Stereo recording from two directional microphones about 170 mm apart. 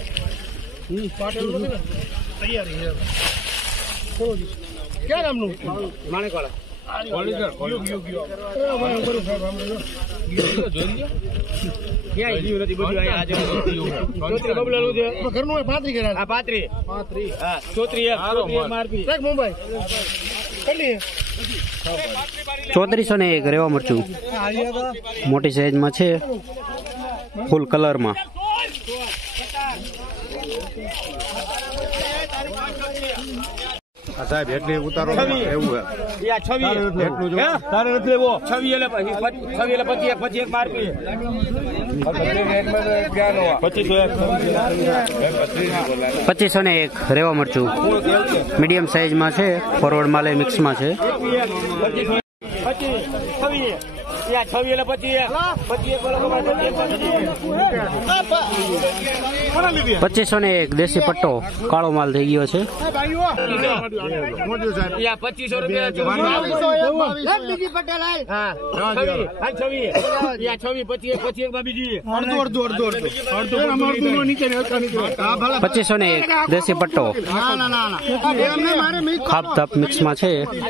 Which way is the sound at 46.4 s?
15° right (ahead or behind).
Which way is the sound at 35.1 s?
20° right (ahead or behind).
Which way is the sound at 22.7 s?
20° right (ahead or behind).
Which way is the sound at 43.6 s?
45° left (ahead or behind).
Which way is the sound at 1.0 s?
Centre (ahead or behind).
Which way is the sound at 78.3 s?
Centre (ahead or behind).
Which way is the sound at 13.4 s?
Centre (ahead or behind).